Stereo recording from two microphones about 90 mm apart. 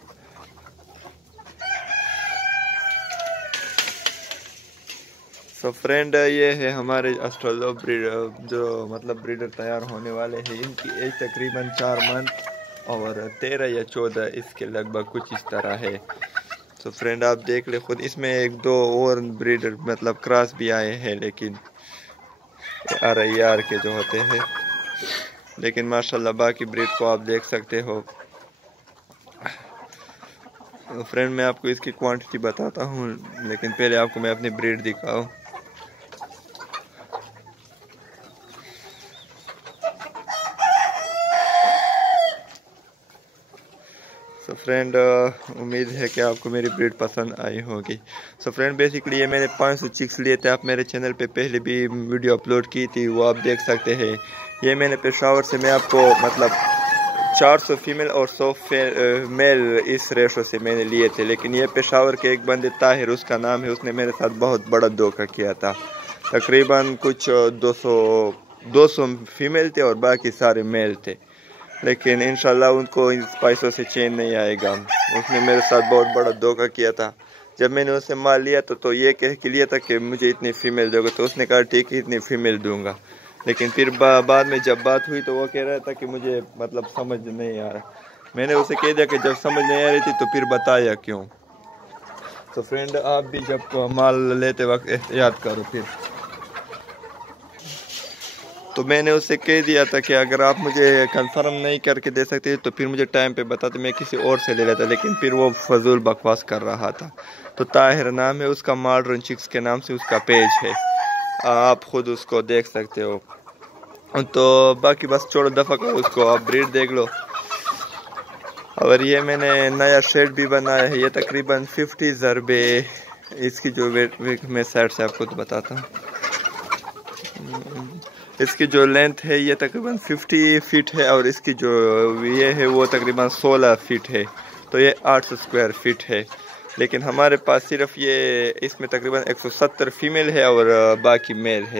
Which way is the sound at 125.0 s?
Centre (ahead or behind).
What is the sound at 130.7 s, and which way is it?
Speech, 45° right (ahead or behind).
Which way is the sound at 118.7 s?
10° right (ahead or behind).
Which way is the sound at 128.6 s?
15° right (ahead or behind).